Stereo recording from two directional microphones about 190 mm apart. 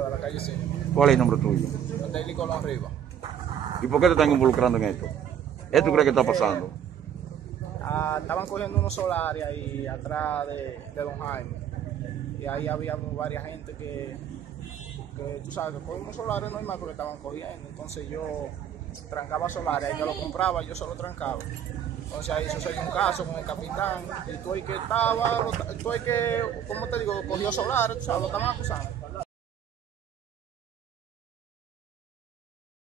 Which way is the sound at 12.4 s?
10° left (ahead or behind).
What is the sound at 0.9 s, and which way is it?
A man's voice, centre (ahead or behind).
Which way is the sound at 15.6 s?
20° left (ahead or behind).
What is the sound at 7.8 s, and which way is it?
Speech, 10° left (ahead or behind).